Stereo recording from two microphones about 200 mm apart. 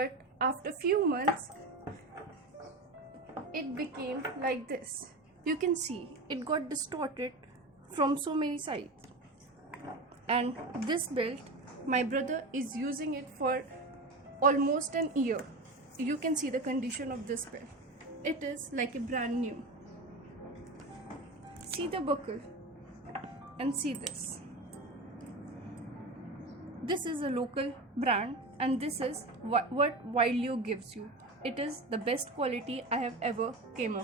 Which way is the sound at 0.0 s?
50° right (ahead or behind).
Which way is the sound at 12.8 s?
50° right (ahead or behind).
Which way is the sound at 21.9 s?
25° right (ahead or behind).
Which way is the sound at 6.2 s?
25° right (ahead or behind).